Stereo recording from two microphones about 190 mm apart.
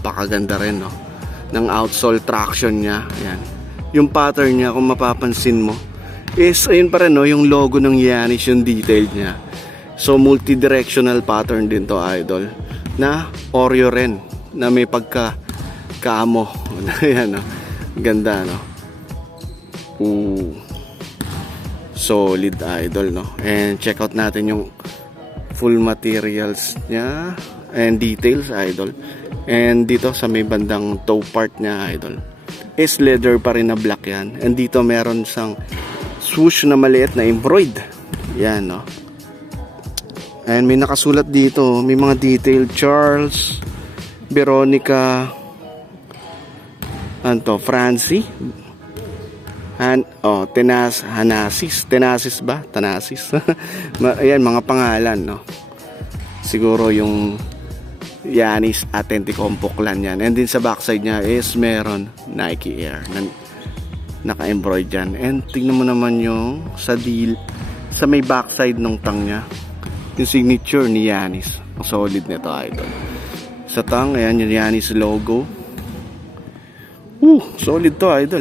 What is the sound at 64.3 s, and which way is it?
Speech, centre (ahead or behind).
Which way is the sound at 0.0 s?
5° right (ahead or behind).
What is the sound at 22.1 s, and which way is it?
Speech, centre (ahead or behind).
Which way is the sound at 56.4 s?
20° right (ahead or behind).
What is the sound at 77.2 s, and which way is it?
Speech, 5° right (ahead or behind).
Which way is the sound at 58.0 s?
5° right (ahead or behind).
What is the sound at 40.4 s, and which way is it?
Speech, 20° right (ahead or behind).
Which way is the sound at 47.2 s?
10° right (ahead or behind).